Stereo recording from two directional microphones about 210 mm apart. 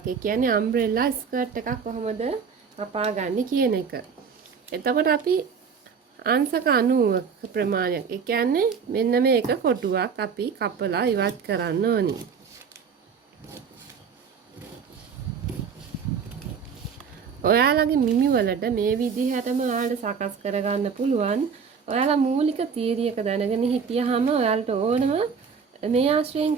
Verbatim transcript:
ඒ කියන්නේ අම්බ්‍රෙලා ස්කර්ට් එකක් කොහොමද අපාගන්නේ කියන එක. එතකොට අපි අංශක අනූවක ප්‍රමාණයක්. ඒ කියන්නේ මෙන්න මේක කොටුවක් අපි කපලා ඉවත් කරන්න ඕනි. ඔයාලගේ මිමි වලට මේ විදිහටම ඔයාලට සකස් කරගන්න පුළුවන්. ඔයාලා මූලික තීරියක දැනගෙන හිටියාම ඔයාලට ඕනම මේ ආශ්‍රයෙන්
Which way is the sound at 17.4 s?
45° right (ahead or behind).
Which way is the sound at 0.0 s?
40° right (ahead or behind).